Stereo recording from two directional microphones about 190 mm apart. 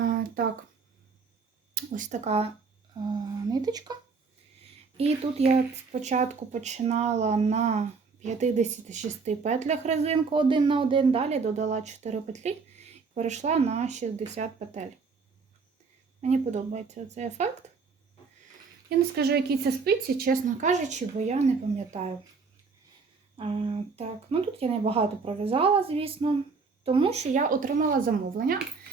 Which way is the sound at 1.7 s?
45° right (ahead or behind).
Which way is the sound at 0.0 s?
50° right (ahead or behind).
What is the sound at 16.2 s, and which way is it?
Speech, 35° right (ahead or behind).